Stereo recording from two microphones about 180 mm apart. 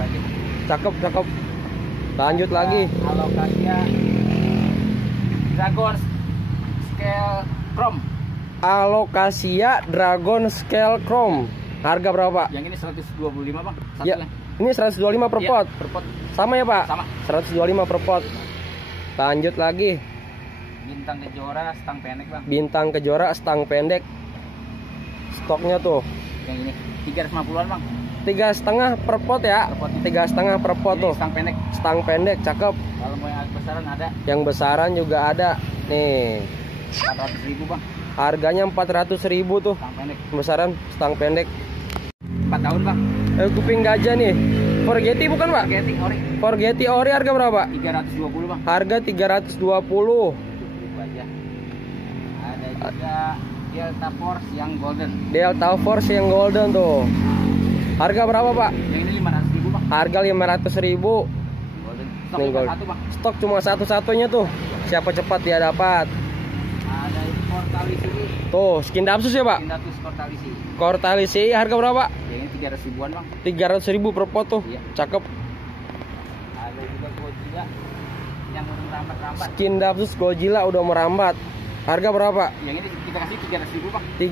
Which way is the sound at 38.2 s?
15° left (ahead or behind).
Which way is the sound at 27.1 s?
15° left (ahead or behind).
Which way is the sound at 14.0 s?
15° left (ahead or behind).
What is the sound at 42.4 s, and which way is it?
Speech, 15° left (ahead or behind).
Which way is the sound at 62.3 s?
15° left (ahead or behind).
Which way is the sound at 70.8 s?
5° left (ahead or behind).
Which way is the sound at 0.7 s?
15° left (ahead or behind).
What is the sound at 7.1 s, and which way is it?
Speech, 5° left (ahead or behind).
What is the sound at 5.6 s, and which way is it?
Speech, 10° left (ahead or behind).